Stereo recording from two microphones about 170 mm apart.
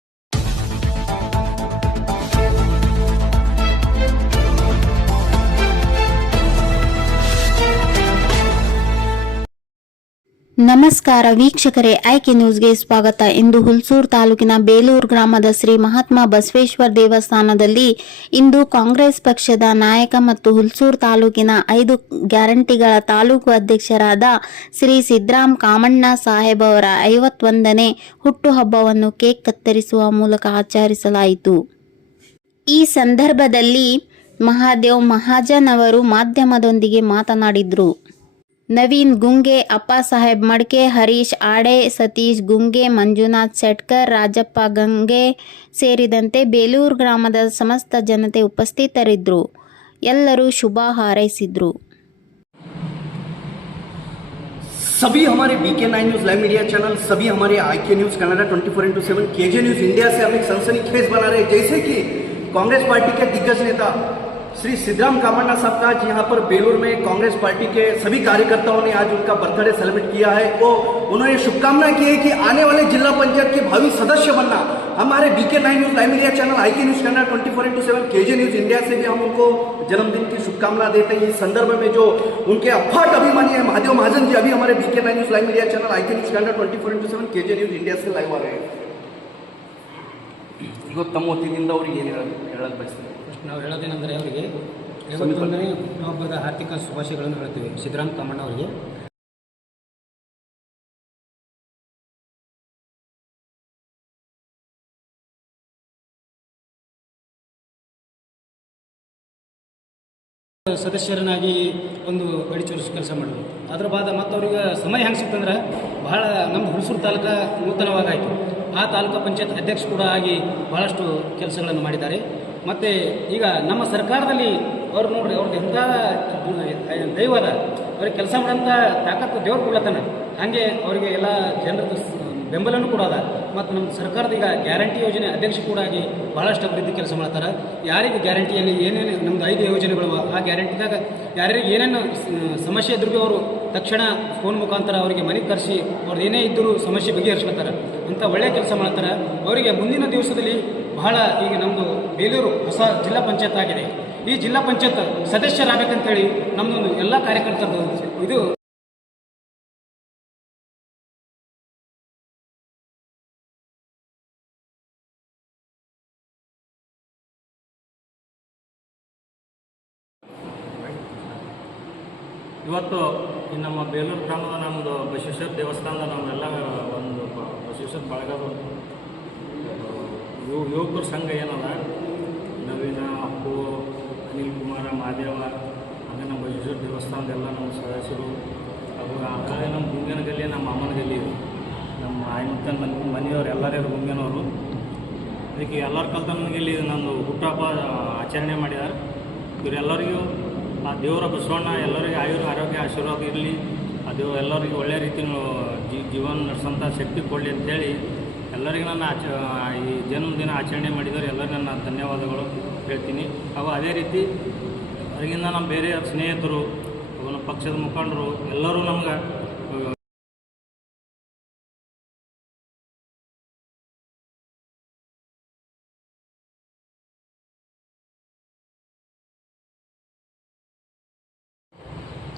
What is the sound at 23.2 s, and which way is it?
Speech, 55° left (ahead or behind).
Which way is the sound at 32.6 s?
50° left (ahead or behind).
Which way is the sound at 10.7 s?
50° left (ahead or behind).